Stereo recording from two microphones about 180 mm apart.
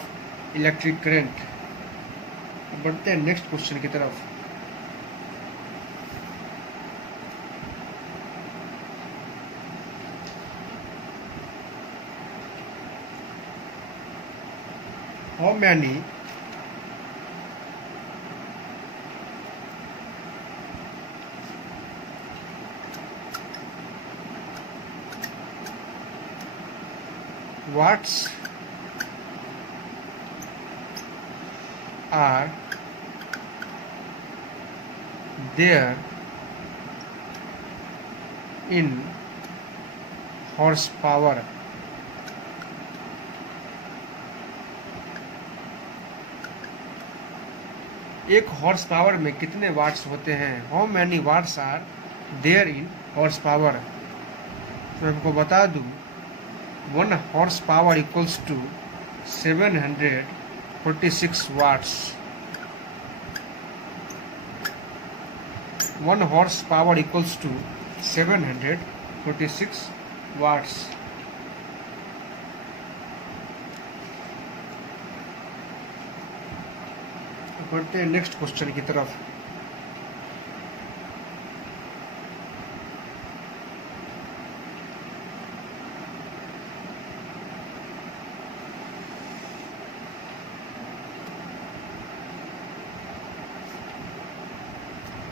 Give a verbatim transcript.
Electric current. बढ़ते हैं next question की तरफ। How many watts are there in horsepower? एक हॉर्स पावर में कितने वाट्स होते हैं? How many watts are there in horse power? मैं आपको बता दूं, one horse power equals to seven hundred forty six watts. One horse power equals to seven hundred forty six watts. बढ़ते हैं नेक्स्ट क्वेश्चन की तरफ।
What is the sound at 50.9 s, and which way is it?
Speech, 50° right (ahead or behind).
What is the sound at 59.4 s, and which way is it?
Speech, 60° right (ahead or behind).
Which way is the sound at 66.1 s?
50° right (ahead or behind).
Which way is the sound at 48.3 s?
50° right (ahead or behind).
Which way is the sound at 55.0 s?
55° right (ahead or behind).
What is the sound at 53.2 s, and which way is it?
Speech, 60° right (ahead or behind).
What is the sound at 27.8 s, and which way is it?
Speech, 55° right (ahead or behind).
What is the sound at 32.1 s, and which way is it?
Speech, 55° right (ahead or behind).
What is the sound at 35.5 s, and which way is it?
Speech, 55° right (ahead or behind).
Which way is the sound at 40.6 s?
55° right (ahead or behind).